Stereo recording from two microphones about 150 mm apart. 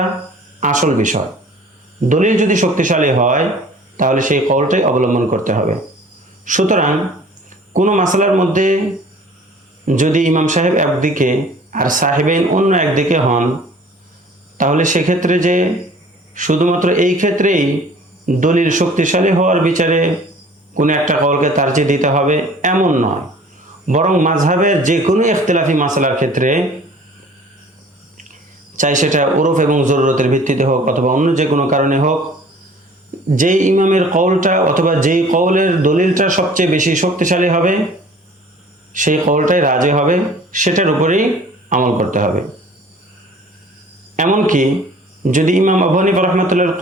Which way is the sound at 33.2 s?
60° right (ahead or behind).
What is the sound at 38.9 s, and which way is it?
Speech, 55° right (ahead or behind).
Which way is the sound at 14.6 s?
60° right (ahead or behind).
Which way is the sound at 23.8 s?
55° right (ahead or behind).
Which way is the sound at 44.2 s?
60° right (ahead or behind).